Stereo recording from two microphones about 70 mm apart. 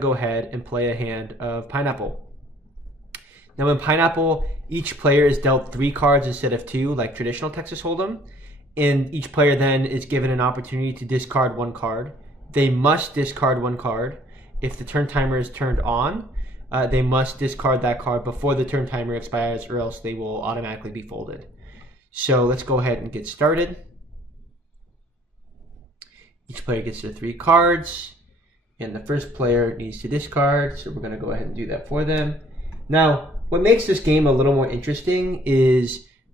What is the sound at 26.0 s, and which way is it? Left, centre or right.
Speech, right.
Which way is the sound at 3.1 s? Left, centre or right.
Right.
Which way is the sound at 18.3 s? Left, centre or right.
Right.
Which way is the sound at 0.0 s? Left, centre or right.
Right.